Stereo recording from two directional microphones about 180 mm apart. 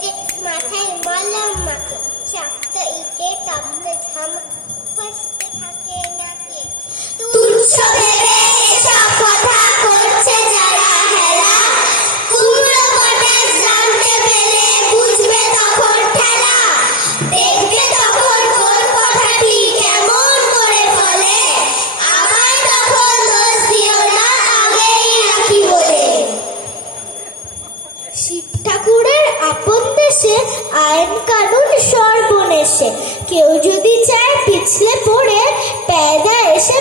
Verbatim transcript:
মাথায় মলম মাখে, শক্ত ইটে তবে ঝাম ফসতে থাকে নাকে। তুচ্ছ ভেবে এসব কথা করছে যারা হেলা, কুমড়ো পটাশ জানতে পেলে বুঝবে তখন ঠেলা। দেখবে তখন কোন কথাটি কেমন করে বলে, আবার তখন দোষ দিও না আগেই রাখি বলে। শিব ঠাকুরের আপন দেশে আইন কানুন সর্বনেশে, কেউ যদি চায় পিছলে পড়ে প্যাদা এসে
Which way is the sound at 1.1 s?
25° left (ahead or behind).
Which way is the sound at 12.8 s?
25° left (ahead or behind).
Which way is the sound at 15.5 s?
25° left (ahead or behind).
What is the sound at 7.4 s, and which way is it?
Music, 25° left (ahead or behind).